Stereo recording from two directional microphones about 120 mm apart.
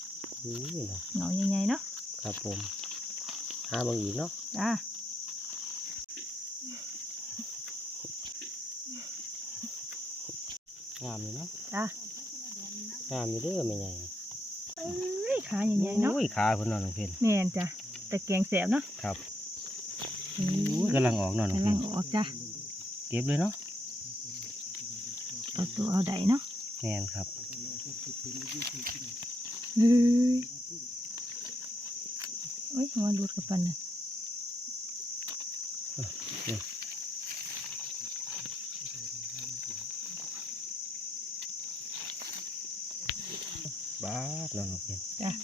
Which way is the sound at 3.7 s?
10° right (ahead or behind).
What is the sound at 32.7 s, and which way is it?
Cricket, 30° right (ahead or behind).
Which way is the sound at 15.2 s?
10° right (ahead or behind).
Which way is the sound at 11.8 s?
20° right (ahead or behind).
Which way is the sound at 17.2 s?
25° right (ahead or behind).